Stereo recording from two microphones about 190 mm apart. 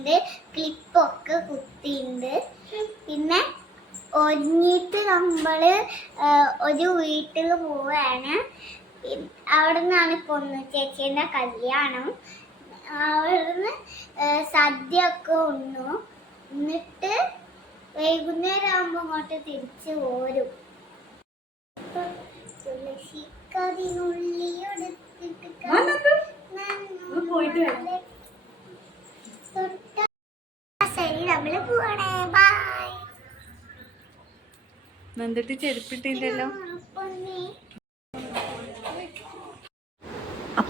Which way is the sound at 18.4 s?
15° left (ahead or behind).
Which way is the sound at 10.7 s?
5° left (ahead or behind).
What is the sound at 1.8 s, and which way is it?
A child's voice, centre (ahead or behind).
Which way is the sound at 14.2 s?
10° left (ahead or behind).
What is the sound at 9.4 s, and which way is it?
A child's voice, 10° right (ahead or behind).